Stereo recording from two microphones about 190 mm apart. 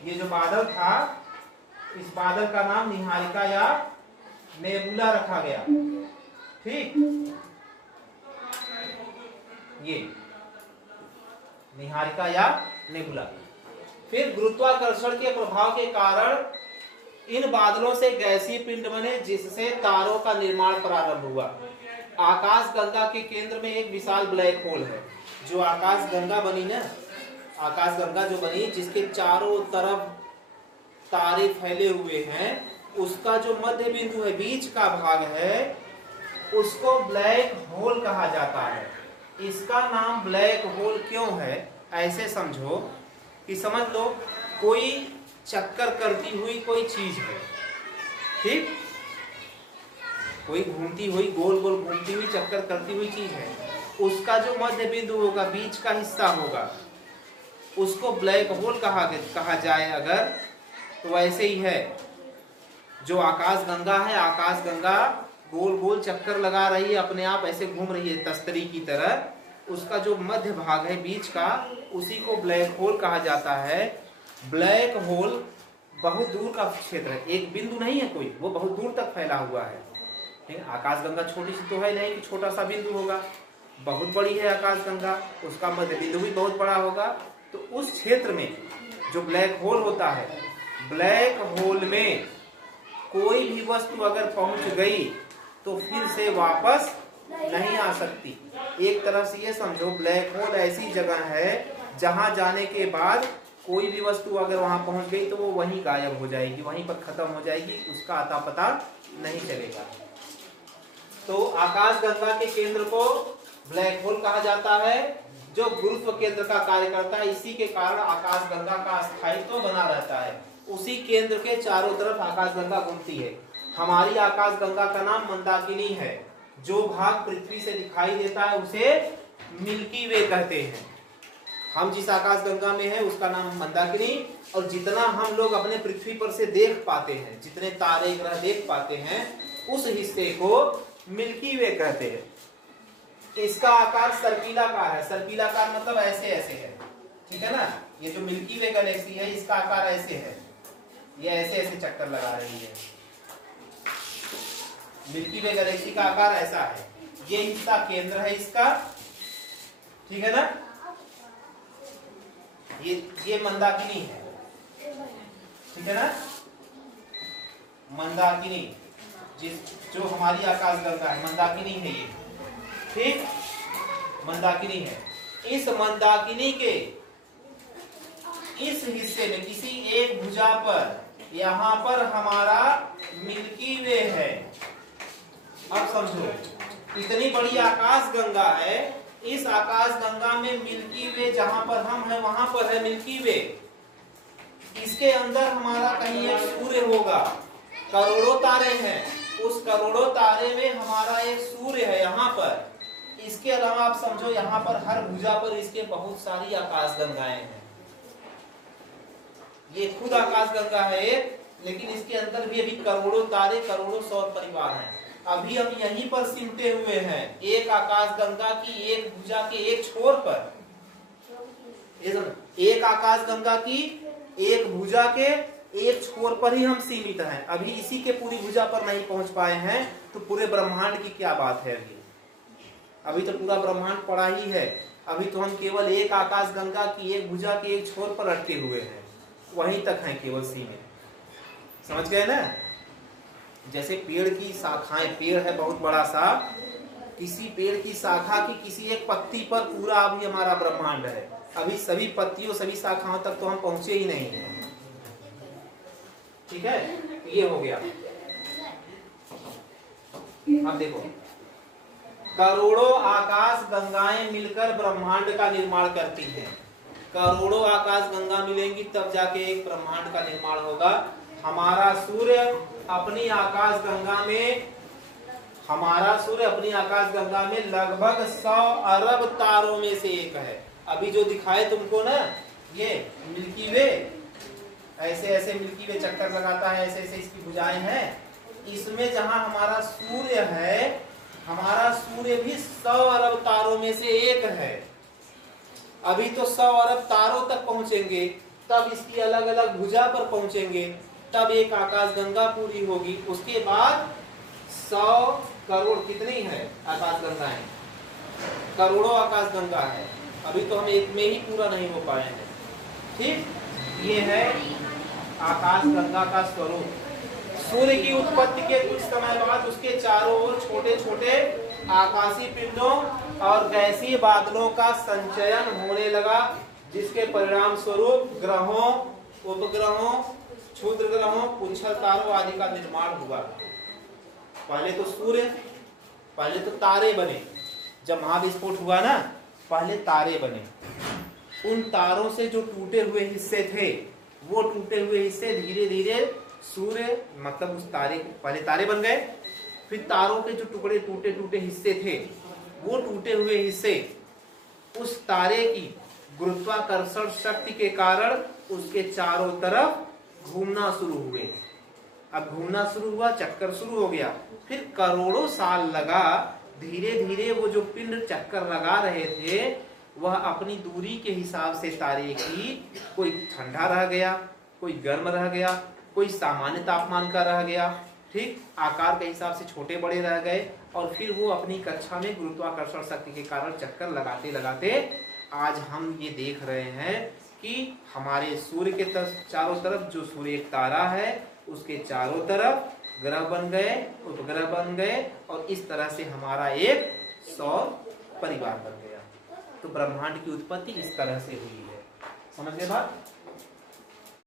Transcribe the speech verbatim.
ये जो बादल था, इस बादल का नाम निहारिका या नेबुला रखा गया। ठीक, ये निहारिका या नेबुला। फिर गुरुत्वाकर्षण के प्रभाव के कारण इन बादलों से गैसीय पिंड बने, जिससे तारों का निर्माण प्रारंभ हुआ। आकाश गंगा के केंद्र में एक विशाल ब्लैक होल है। जो आकाश गंगा बनी ना, आकाश गंगा जो बनी, जिसके चारों तरफ तारे फैले हुए हैं, उसका जो मध्य बिंदु है, बीच का भाग है, उसको ब्लैक होल कहा जाता है। इसका नाम ब्लैक होल क्यों है? ऐसे समझो कि समझ लो कोई चक्कर करती हुई कोई चीज है, ठीक, कोई घूमती हुई, गोल गोल घूमती हुई, चक्कर करती हुई चीज है। उसका जो मध्य बिंदु होगा, बीच का हिस्सा होगा, उसको ब्लैक होल कहा कहा जाए अगर, तो वैसे ही है। जो आकाश गंगा है, आकाश गंगा गोल गोल चक्कर लगा रही है, अपने आप ऐसे घूम रही है तस्तरी की तरह, उसका जो मध्य भाग है बीच का, उसी को ब्लैक होल कहा जाता है। ब्लैक होल बहुत दूर का क्षेत्र है, एक बिंदु नहीं है कोई, वो बहुत दूर तक फैला हुआ है। ठीक है, आकाशगंगा छोटी सी तो है नहीं कि छोटा सा बिंदु होगा, बहुत बड़ी है आकाशगंगा, उसका मध्य बिंदु भी बहुत बड़ा होगा। तो उस क्षेत्र में जो ब्लैक होल होता है, ब्लैक होल में कोई भी वस्तु अगर पहुंच गई तो फिर से वापस नहीं आ सकती। एक तरफ से ये समझो, ब्लैक होल ऐसी जगह है जहां जाने के बाद कोई भी वस्तु अगर वहां पहुंच गई तो वो वहीं गायब हो जाएगी, वहीं पर खत्म हो जाएगी, उसका अता पता नहीं चलेगा। तो आकाशगंगा के केंद्र को ब्लैक होल कहा जाता है, जो गुरुत्व केंद्र का कार्य करता है। इसी के कारण आकाशगंगा का स्थायित्व बना रहता है। उसी केंद्र के चारों तरफ आकाशगंगा घूमती है। हमारी आकाशगंगा का नाम मंदाकिनी है। जो भाग पृथ्वी से दिखाई देता है उसे मिल्की वे कहते हैं। हम जिस आकाशगंगा में है उसका नाम मंदाकिनी, और जितना हम लोग अपने पृथ्वी पर से देख पाते हैं, जितने तारे ग्रह देख पाते हैं, उस हिस्से को मिल्की वे कहते हैं। इसका आकार सर्पिलाकार है। सर्पिलाकार मतलब ऐसे ऐसे है, ठीक है ना। ये जो मिल्की वे गैलेक्सी है, इसका आकार ऐसे है, ये ऐसे ऐसे चक्कर लगा रही है। मिल्की वे गैलेक्सी का आकार ऐसा है। ये हिस्सा केंद्र है इसका, ठीक है ना। ये ये मंदाकिनी है, ठीक है ना, मंदाकिनी, जिस जो हमारी आकाशगंगा है, मंदाकिनी है ये, ठीक, मंदाकिनी है। इस मंदाकिनी के इस हिस्से में किसी एक भुजा पर, यहां पर हमारा मिल्की वे है। अब समझो, इतनी बड़ी आकाशगंगा है, इस आकाशगंगा में मिल्की वे जहां पर हम हैं वहां पर है मिल्की वे। इसके अंदर हमारा कहीं एक सूर्य होगा, करोड़ों तारे हैं, उस करोड़ों तारे में हमारा एक सूर्य है यहाँ पर। इसके अलावा आप समझो यहाँ पर हर भुजा पर इसके बहुत सारी आकाशगंगाएं हैं। ये खुद आकाशगंगा है एक, लेकिन इसके अंदर भी अभी करोड़ों तारे, करोड़ों सौर परिवार हैं। अभी हम यहीं पर सिमटे हुए हैं, एक आकाशगंगा की एक भुजा के एक छोर पर। एक आकाश गंगा की एक भुजा के एक छोर पर ही हम सीमित हैं, अभी इसी के पूरी भुजा पर नहीं पहुंच पाए हैं, तो पूरे ब्रह्मांड की क्या बात है। अभी अभी तो पूरा ब्रह्मांड पड़ा ही है, अभी तो हम केवल एक आकाश गंगा की एक भुजा के एक छोर पर अटके हुए हैं, वहीं तक हैं केवल सीमित। समझ गए ना। जैसे पेड़ की शाखाएं, पेड़ है बहुत बड़ा सा, किसी पेड़ की शाखा की किसी एक पत्ती पर पूरा अभी हमारा ब्रह्मांड है, अभी सभी पत्तियों सभी शाखाओं तक तो हम पहुंचे ही नहीं हैं। ठीक है, ये हो गया। अब देखो, करोड़ों आकाश गंगाएं मिलकर ब्रह्मांड का निर्माण करती हैं। करोड़ों आकाश गंगा मिलेंगी तब जाके एक ब्रह्मांड का निर्माण होगा। हमारा सूर्य अपनी आकाश गंगा में हमारा सूर्य अपनी आकाश गंगा में लगभग सौ अरब तारों में से एक है। अभी जो दिखाए तुमको ना, ये मिल्की वे, ऐसे ऐसे मिल्की वे चक्कर लगाता है, ऐसे ऐसे इसकी भुजाएं हैं, इसमें जहां हमारा सूर्य है, हमारा सूर्य भी सौ अरब तारों में से एक है। अभी तो सौ अरब तारों तक पहुंचेंगे, तब इसकी अलग अलग भुजा पर पहुंचेंगे, तब एक आकाश गंगा पूरी होगी। उसके बाद सौ करोड़ कितनी है आकाश गंगाएं, करोड़ों आकाश गंगा है, अभी तो हम एक में ही पूरा नहीं हो पाए हैं। ठीक, ये है आकाश गंगा का स्वरूप। सूर्य की उत्पत्ति के कुछ समय बाद उसके चारों ओर छोटे छोटे आकाशीय पिंडों और गैसीय बादलों का संचयन होने लगा, जिसके परिणाम स्वरूप ग्रहों, उपग्रहों, क्षुद्र ग्रहों, पुंछल तारों आदि का निर्माण हुआ। पहले तो सूर्य, पहले तो तारे बने। जब महाविस्फोट हुआ ना, पहले तारे बने। उन तारों से जो टूटे हुए हिस्से थे, वो टूटे हुए हिस्से धीरे धीरे सूर्य, मतलब उस तारे, पहले तारे बन गए, फिर तारों के जो टुकड़े टूटे टूटे हिस्से थे, वो टूटे हुए हिस्से उस तारे की गुरुत्वाकर्षण शक्ति के कारण उसके चारों तरफ घूमना शुरू हुए। अब घूमना शुरू हुआ, चक्कर शुरू हो गया, फिर करोड़ों साल लगा, धीरे धीरे वो जो पिंड चक्कर लगा रहे थे, वह अपनी दूरी के हिसाब से तारे की, कोई ठंडा रह गया, कोई गर्म रह गया, कोई सामान्य तापमान का रह गया, ठीक, आकार के हिसाब से छोटे बड़े रह गए, और फिर वो अपनी कक्षा में गुरुत्वाकर्षण शक्ति के कारण चक्कर लगाते लगाते आज हम ये देख रहे हैं कि हमारे सूर्य के चारों तरफ, जो सूर्य एक तारा है, उसके चारों तरफ ग्रह बन गए, उपग्रह बन गए, और इस तरह से हमारा एक सौर परिवार बन गया। तो ब्रह्मांड की उत्पत्ति इस तरह से हुई है। समझ गए बात?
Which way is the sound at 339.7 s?
15° left (ahead or behind).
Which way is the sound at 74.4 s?
25° right (ahead or behind).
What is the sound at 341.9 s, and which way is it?
Speech, 35° left (ahead or behind).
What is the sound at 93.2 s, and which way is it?
Speech, 15° right (ahead or behind).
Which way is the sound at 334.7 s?
40° right (ahead or behind).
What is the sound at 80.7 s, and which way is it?
Speech, 10° right (ahead or behind).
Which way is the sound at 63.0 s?
Centre (ahead or behind).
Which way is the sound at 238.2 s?
15° right (ahead or behind).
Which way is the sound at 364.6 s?
5° left (ahead or behind).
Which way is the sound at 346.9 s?
5° left (ahead or behind).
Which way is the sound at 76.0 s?
15° right (ahead or behind).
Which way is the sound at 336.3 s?
25° right (ahead or behind).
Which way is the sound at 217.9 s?
30° right (ahead or behind).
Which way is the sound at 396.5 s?
Centre (ahead or behind).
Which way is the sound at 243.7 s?
15° right (ahead or behind).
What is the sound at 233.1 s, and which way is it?
A man's voice, 15° right (ahead or behind).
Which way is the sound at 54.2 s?
Centre (ahead or behind).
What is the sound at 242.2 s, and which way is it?
A woman's voice, 15° right (ahead or behind).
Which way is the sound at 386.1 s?
5° left (ahead or behind).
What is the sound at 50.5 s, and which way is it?
Speech, centre (ahead or behind).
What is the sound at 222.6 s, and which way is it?
A woman's voice, 20° right (ahead or behind).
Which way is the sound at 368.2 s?
10° left (ahead or behind).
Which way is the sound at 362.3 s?
5° left (ahead or behind).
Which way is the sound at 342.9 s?
15° left (ahead or behind).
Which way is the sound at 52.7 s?
5° right (ahead or behind).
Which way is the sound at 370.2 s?
5° left (ahead or behind).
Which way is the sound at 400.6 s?
10° right (ahead or behind).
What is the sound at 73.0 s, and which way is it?
Speech, 10° right (ahead or behind).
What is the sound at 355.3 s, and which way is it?
A man's voice, 5° left (ahead or behind).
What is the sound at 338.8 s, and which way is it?
A man's voice, centre (ahead or behind).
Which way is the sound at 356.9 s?
5° left (ahead or behind).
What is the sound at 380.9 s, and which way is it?
Speech, 5° left (ahead or behind).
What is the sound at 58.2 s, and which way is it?
Speech, centre (ahead or behind).